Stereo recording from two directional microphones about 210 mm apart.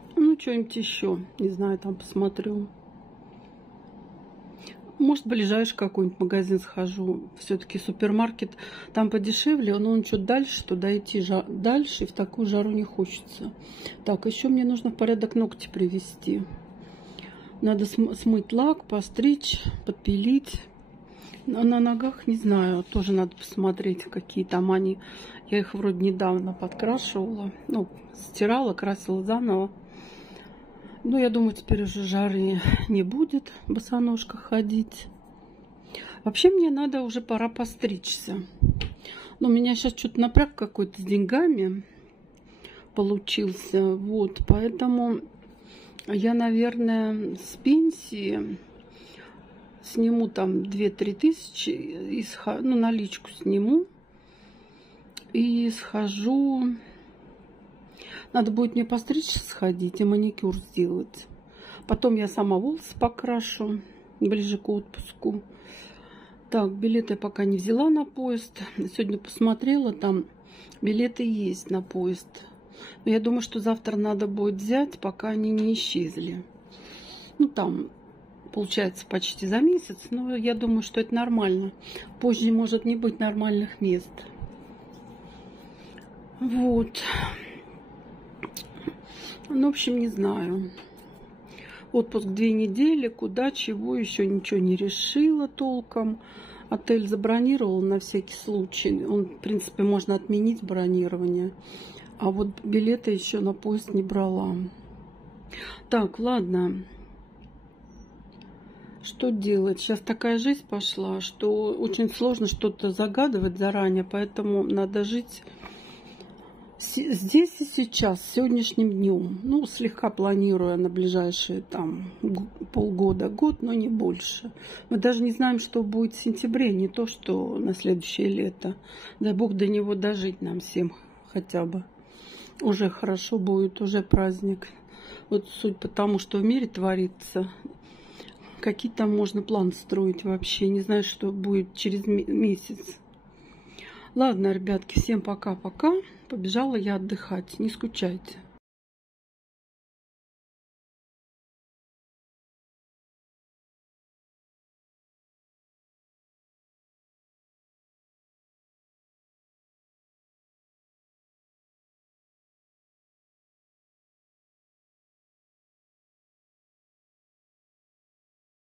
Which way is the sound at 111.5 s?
20° left (ahead or behind).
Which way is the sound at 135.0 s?
20° left (ahead or behind).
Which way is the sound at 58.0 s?
5° right (ahead or behind).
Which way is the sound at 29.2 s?
15° left (ahead or behind).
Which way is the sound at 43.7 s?
15° right (ahead or behind).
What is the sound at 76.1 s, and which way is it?
Speech, 10° right (ahead or behind).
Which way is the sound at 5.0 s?
5° right (ahead or behind).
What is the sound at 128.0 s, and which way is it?
A woman's voice, centre (ahead or behind).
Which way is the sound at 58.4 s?
20° right (ahead or behind).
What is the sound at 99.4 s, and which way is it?
Speech, 5° left (ahead or behind).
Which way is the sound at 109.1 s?
20° left (ahead or behind).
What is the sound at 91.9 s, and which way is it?
Speech, 5° left (ahead or behind).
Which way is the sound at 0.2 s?
5° right (ahead or behind).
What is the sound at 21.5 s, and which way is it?
Speech, 30° right (ahead or behind).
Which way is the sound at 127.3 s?
10° left (ahead or behind).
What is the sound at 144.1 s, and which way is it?
A woman's voice, 5° left (ahead or behind).